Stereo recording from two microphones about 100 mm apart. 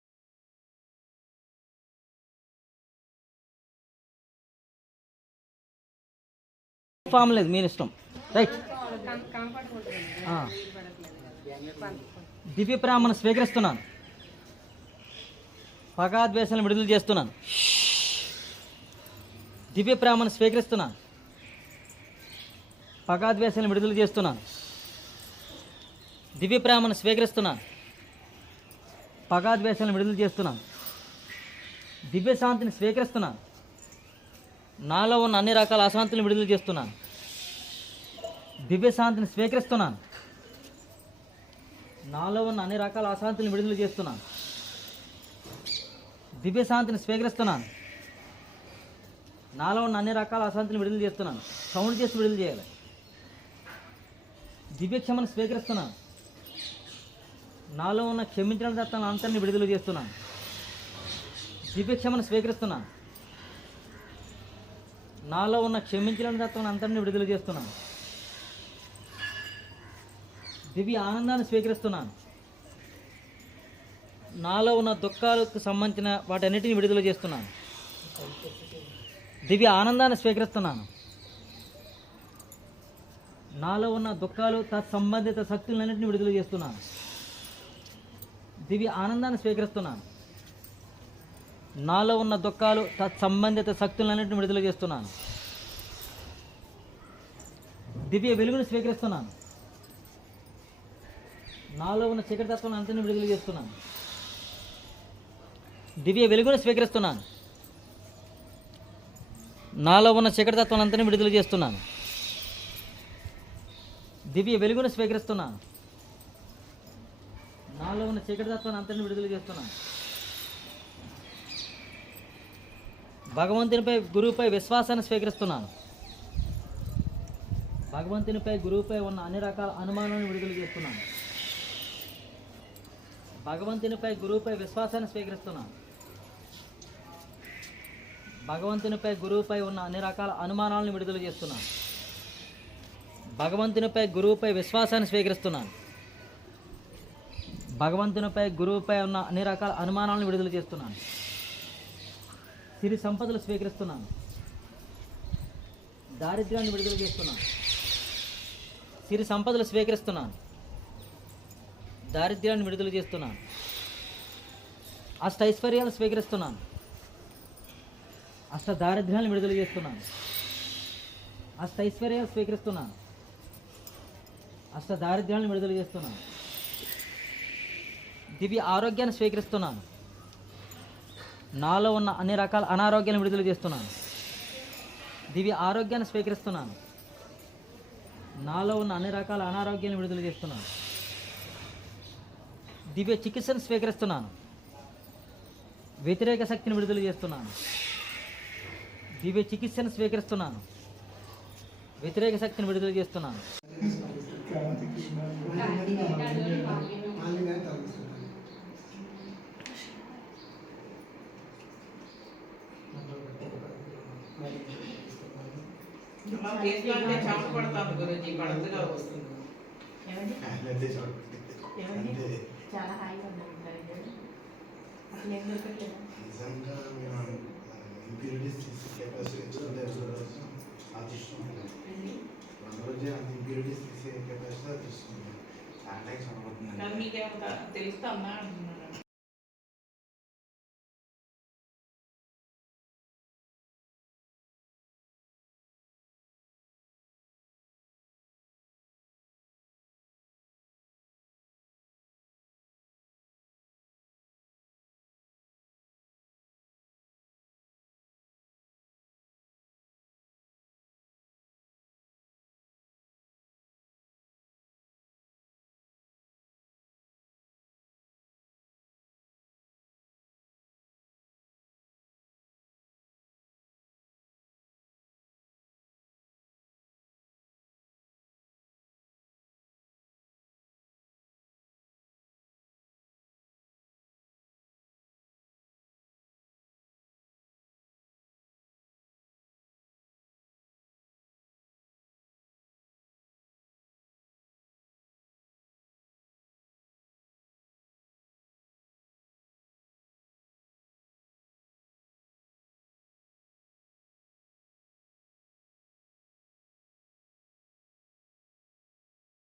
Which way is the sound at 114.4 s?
5° left (ahead or behind).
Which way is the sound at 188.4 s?
Centre (ahead or behind).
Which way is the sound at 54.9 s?
15° left (ahead or behind).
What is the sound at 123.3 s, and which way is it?
Speech, centre (ahead or behind).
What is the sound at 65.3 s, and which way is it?
A man's voice, 15° left (ahead or behind).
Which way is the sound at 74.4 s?
10° left (ahead or behind).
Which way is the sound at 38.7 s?
10° left (ahead or behind).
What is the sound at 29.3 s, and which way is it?
A man's voice, 10° left (ahead or behind).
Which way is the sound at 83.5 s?
10° left (ahead or behind).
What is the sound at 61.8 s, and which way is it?
A man's voice, 15° left (ahead or behind).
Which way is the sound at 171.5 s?
Centre (ahead or behind).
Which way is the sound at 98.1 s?
15° left (ahead or behind).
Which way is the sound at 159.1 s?
Centre (ahead or behind).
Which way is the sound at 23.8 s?
10° left (ahead or behind).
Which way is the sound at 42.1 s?
10° left (ahead or behind).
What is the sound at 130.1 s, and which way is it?
A man's voice, 20° left (ahead or behind).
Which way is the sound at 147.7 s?
10° left (ahead or behind).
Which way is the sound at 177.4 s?
75° left (ahead or behind).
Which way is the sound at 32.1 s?
10° left (ahead or behind).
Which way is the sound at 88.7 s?
5° left (ahead or behind).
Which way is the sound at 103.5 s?
10° left (ahead or behind).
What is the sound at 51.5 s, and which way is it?
Speech, 25° left (ahead or behind).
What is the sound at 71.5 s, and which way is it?
A man's voice, 10° left (ahead or behind).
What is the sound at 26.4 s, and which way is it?
A man's voice, 5° left (ahead or behind).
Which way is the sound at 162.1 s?
Centre (ahead or behind).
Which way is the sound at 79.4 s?
15° left (ahead or behind).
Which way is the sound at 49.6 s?
10° left (ahead or behind).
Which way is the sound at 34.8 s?
5° left (ahead or behind).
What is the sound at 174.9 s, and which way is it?
Speech, centre (ahead or behind).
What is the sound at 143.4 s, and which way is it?
A man's voice, centre (ahead or behind).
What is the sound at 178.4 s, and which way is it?
Speech, centre (ahead or behind).